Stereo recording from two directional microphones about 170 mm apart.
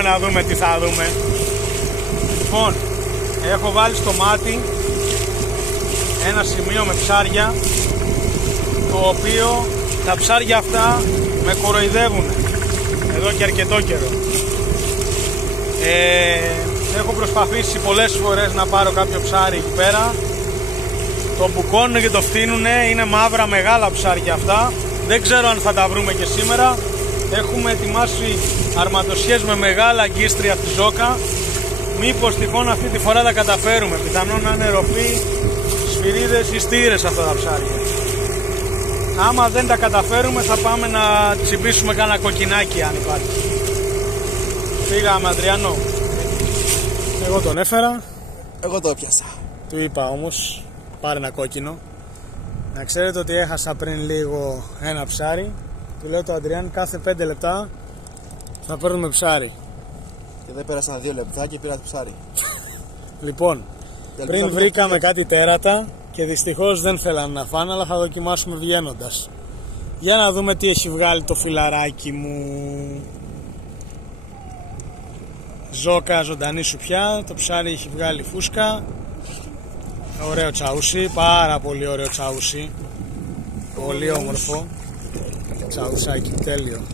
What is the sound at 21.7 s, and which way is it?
Speech, 5° right (ahead or behind).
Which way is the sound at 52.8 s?
20° left (ahead or behind).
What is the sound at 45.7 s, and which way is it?
Boat, 20° right (ahead or behind).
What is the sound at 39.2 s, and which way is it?
Speech, 20° right (ahead or behind).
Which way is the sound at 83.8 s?
25° left (ahead or behind).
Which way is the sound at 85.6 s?
25° left (ahead or behind).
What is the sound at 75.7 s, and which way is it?
Speech, 45° left (ahead or behind).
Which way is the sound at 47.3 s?
25° left (ahead or behind).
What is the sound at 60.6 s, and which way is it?
Speech, 25° left (ahead or behind).